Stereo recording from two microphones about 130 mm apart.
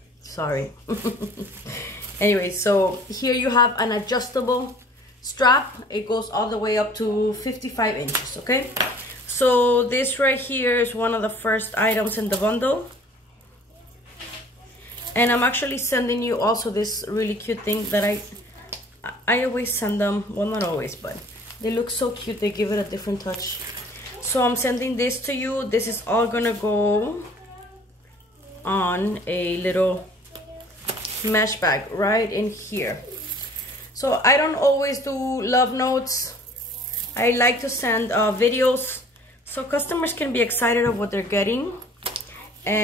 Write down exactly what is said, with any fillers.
Sorry. Anyway, so here you have an adjustable strap. It goes all the way up to fifty-five inches, okay? So this right here is one of the first items in the bundle. And I'm actually sending you also this really cute thing that I I always send them, well, not always, but they look so cute. They give it a different touch. So I'm sending this to you. This is all gonna go on a little mesh bag right in here. So I don't always do love notes. I like to send uh, videos so customers can be excited of what they're getting.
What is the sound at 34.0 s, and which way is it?
A man's voice, 25° left (ahead or behind).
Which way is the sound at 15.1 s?
15° left (ahead or behind).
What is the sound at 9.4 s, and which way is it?
Speech, 15° left (ahead or behind).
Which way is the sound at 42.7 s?
20° left (ahead or behind).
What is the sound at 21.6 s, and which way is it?
A man's voice, 30° left (ahead or behind).